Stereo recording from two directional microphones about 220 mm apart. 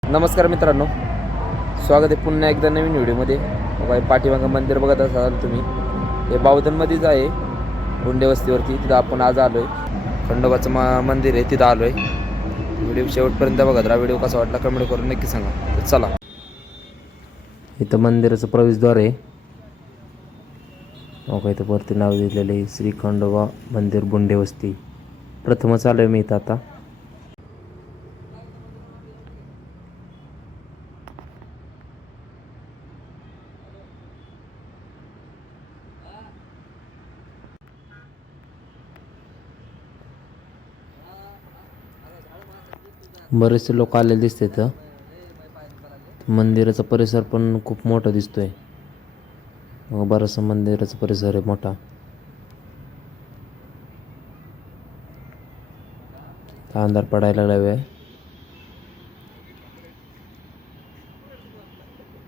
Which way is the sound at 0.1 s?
20° right (ahead or behind).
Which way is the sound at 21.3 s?
10° left (ahead or behind).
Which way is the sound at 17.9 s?
15° left (ahead or behind).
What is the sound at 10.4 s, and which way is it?
Speech, centre (ahead or behind).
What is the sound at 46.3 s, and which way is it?
Speech, 20° left (ahead or behind).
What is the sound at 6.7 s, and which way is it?
Speech, 20° right (ahead or behind).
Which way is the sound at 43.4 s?
20° left (ahead or behind).